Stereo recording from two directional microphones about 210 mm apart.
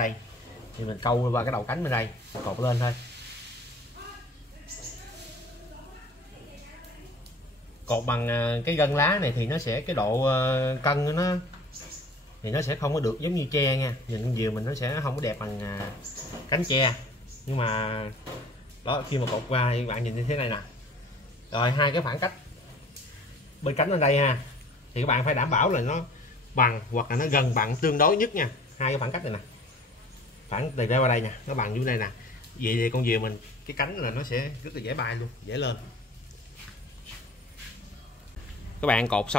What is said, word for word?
đây thì mình câu qua cái đầu cánh bên đây, cột lên thôi. Cột bằng cái gân lá này thì nó sẽ cái độ cân của nó thì nó sẽ không có được giống như tre nha, nhìn diều mình nó sẽ không có đẹp bằng cánh tre. Nhưng mà đó, khi mà cột qua thì các bạn nhìn như thế này nè. Rồi hai cái khoảng cách bên cánh bên đây ha, thì các bạn phải đảm bảo là nó bằng hoặc là nó gần bằng tương đối nhất nha. Hai cái khoảng cách này nè, khoảng từ đây qua đây nha, nó bằng như này nè. Vậy thì con diều mình cái cánh là nó sẽ rất là dễ bay luôn, dễ lên. Các bạn cột xong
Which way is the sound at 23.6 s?
30° left (ahead or behind).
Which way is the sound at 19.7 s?
30° left (ahead or behind).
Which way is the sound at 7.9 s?
10° left (ahead or behind).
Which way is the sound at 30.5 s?
30° left (ahead or behind).